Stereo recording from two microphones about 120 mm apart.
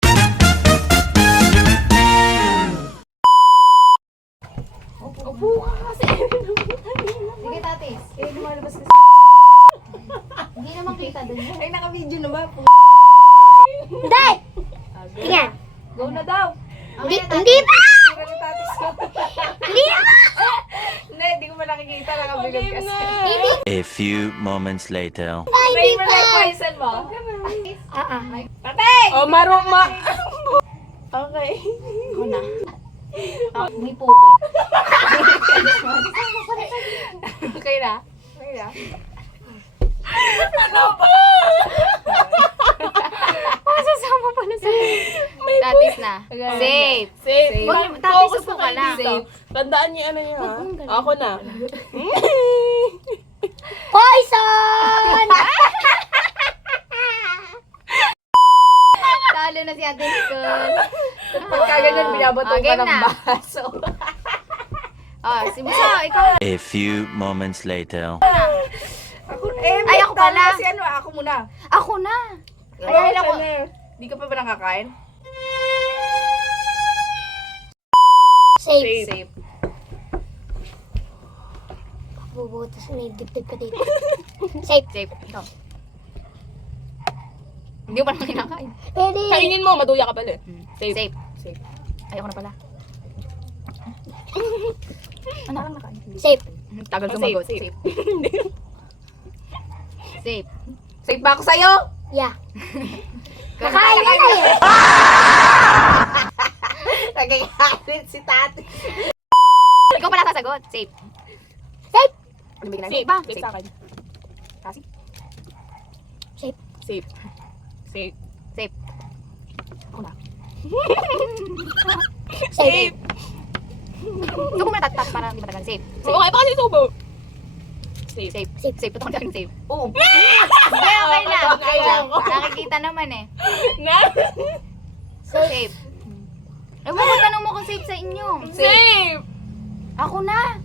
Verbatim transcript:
Opo ka kasi. Sige, tatis. Kaya lumalabas kasi. Hindi naman kita dun. Ay, naka-video na ba? Hindi! Tingnan. Go na daw. Hindi, hindi pa! Hindi na! Hindi, hindi ko pa nakikita. Nakabilog kasi. A few moments later. Ay, hindi pa! Poison mo? Ah, ah. Patay! Oh, maruma! Okay. Ako na. May poke. Okay na? Okay na? Ano ba? Masasama pa na sa tatis na. Safe. Safe. Tatis po ka lang. Tandaan niyo ano niyo ha? Ako na. Poison! Talo na si Ate Nicole. Pagka ganyan, binabatong ka ng baso. Oh, si Buso, ikaw. A few moments later. Ako, eh, ay, ako pala. Kasi ano, ako muna. Ako na. Ay, ako. Di ka pa ba nakakain? Safe. Safe. Safe. Bubutas na yung dip-dip ka dito. Safe. Safe. Ikaw. Hindi ko pa naman kinakain. Pwede. Kainin mo, maduya ka pala. Hmm. Safe. Safe. Safe. Ayoko na pala. Ano lang nakain? Safe. Tagal sumagot. Safe. Safe. Safe. Safe ba ako sa'yo? Yeah. Nakain ka na eh. Nagkakalit si Tati. Ikaw pala sasagot. Safe. Safe. Ano ba ginagawa? Safe ba? Safe sa akin. Kasi? Safe. Safe. Safe. Safe. Ako na. Safe. Ikaw kung matatat para hindi matagal. Safe. Oo nga, baka nisubo. Safe. Safe. Safe. Safe. Totoo natin safe. Oo. Okay, okay lang. Okay lang. Nakikita naman eh. Safe. Eh, mabutanong mo kung safe sa inyo. Safe. Ako na.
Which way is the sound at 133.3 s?
55° left (ahead or behind).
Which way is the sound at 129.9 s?
60° left (ahead or behind).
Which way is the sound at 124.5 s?
15° right (ahead or behind).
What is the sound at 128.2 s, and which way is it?
Speech, 50° left (ahead or behind).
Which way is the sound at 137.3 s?
Centre (ahead or behind).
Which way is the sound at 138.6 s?
50° left (ahead or behind).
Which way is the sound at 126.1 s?
50° left (ahead or behind).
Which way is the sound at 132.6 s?
5° right (ahead or behind).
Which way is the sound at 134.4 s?
65° left (ahead or behind).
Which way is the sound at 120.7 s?
60° left (ahead or behind).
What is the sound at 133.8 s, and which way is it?
Speech, 75° left (ahead or behind).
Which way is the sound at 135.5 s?
15° right (ahead or behind).